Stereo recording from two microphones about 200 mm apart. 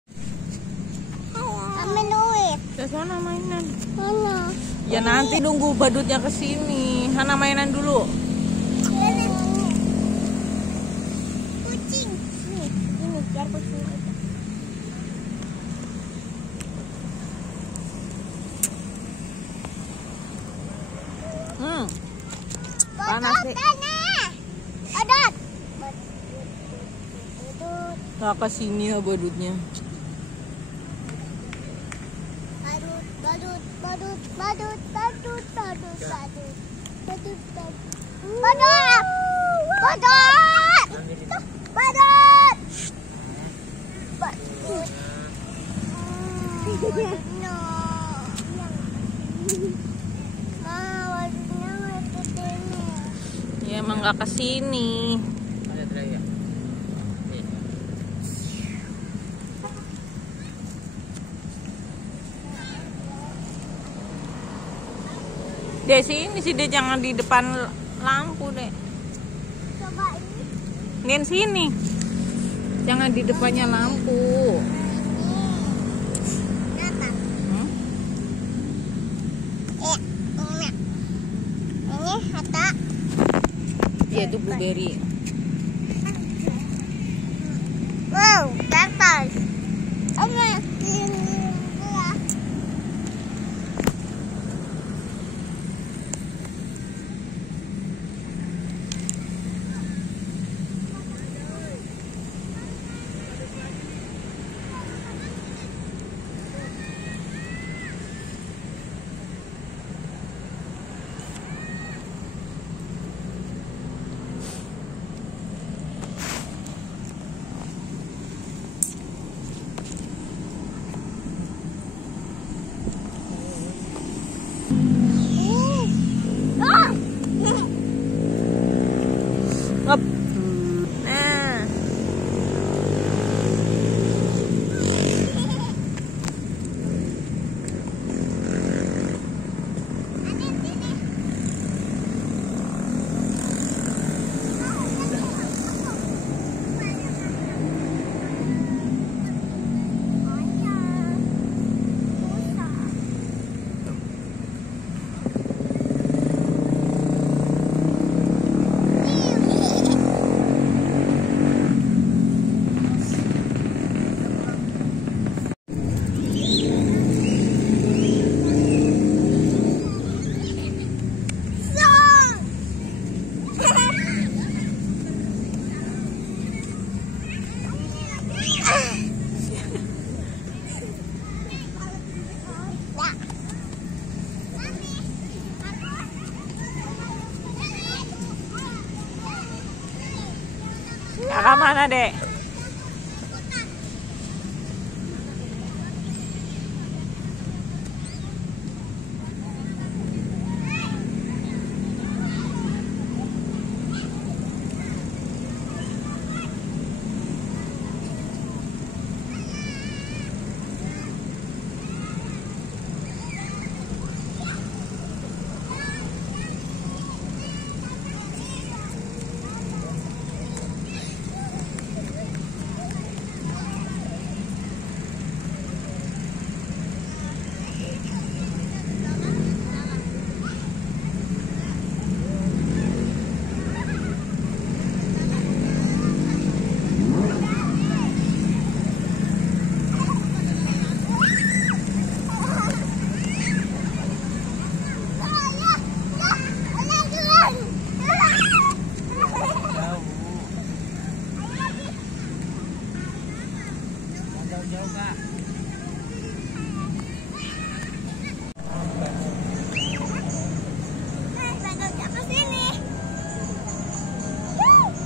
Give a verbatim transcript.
Sana mainan. Mana? Ya nanti nunggu badutnya kesini. Hana mainan dulu. Kucing. Nih, ini biar kucing itu. Hmm. Panas nih. Adot. Tak kesini ya badutnya. Badut, badut, badut, badut, badut, badut, badut, badut, badut, badut, badut, no, ma, badutnya nggak kesini. Ya emang nggak kesini. Ada terakhir. Desi ini sih, dia jangan di depan lampu deh. Coba ini. Nin sini. Jangan di depannya lampu. Kenapa? Hmm? Eh, ini. Ini Hatta. Iya itu blueberry. Wow, kertas. Oke. Nah, kakak mana dek?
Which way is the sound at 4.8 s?
5° right (ahead or behind).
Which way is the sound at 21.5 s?
20° left (ahead or behind).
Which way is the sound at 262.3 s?
55° right (ahead or behind).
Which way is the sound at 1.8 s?
35° left (ahead or behind).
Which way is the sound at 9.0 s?
50° right (ahead or behind).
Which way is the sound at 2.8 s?
10° right (ahead or behind).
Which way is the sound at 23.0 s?
20° left (ahead or behind).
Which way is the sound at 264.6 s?
50° right (ahead or behind).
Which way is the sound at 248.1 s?
35° right (ahead or behind).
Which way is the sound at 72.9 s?
40° left (ahead or behind).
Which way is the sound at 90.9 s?
50° left (ahead or behind).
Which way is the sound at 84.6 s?
30° right (ahead or behind).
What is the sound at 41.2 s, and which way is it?
Dog, 15° right (ahead or behind).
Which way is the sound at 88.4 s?
Centre (ahead or behind).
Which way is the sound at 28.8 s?
35° right (ahead or behind).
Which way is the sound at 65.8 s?
10° right (ahead or behind).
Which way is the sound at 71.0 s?
5° left (ahead or behind).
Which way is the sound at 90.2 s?
35° left (ahead or behind).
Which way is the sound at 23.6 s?
5° left (ahead or behind).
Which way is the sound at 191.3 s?
5° right (ahead or behind).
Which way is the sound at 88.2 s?
15° right (ahead or behind).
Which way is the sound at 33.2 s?
60° left (ahead or behind).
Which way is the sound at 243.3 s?
50° left (ahead or behind).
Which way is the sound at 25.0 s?
5° left (ahead or behind).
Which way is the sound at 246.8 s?
15° right (ahead or behind).